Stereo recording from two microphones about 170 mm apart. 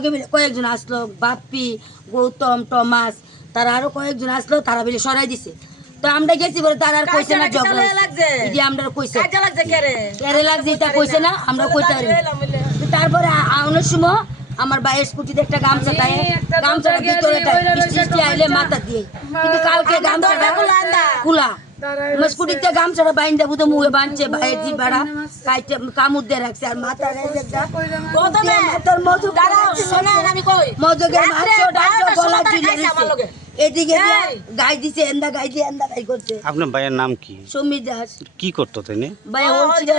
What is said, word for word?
কয়েকজন আসলো, বাপ্পি, গৌতম, টমাস, তারা আরো কয়েকজন আসলো, তারা বলে সরাই দিছে। তো আমরা গেছি বলে তারা আর কইছে না ঝগড়া লাগছে, এই যে আমরা কইছে কাজে লাগছে কেরে কেরে লাগছে এটা কইছে না, আমরা কইতে পারি। তারপরে আউনের সময় আমার বাইরের স্কুটিতে একটা গামছা তাই গামছাটা ভিতরে বৃষ্টি আইলে মাথা দিয়ে, কিন্তু কালকে গামছাটা খোলা, আমার স্কুটিতে গামছাটা বাইন্দা বুঝে মুখে বাঁধছে, বাইরে জি ভাড়া কাইটে কামড় দিয়ে রাখছে, আর মাথা এদিকে গাই দিছে, এন্দা গাই দিয়ে এন্দা গাই করছে। আপনার ভাইয়ের নাম কি? সমীর দাস। কি করতো তিনি? ভাই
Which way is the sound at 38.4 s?
10° right (ahead or behind).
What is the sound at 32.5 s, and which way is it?
Speech, 75° left (ahead or behind).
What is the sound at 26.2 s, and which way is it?
A woman's voice, 30° left (ahead or behind).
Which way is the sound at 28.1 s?
90° left.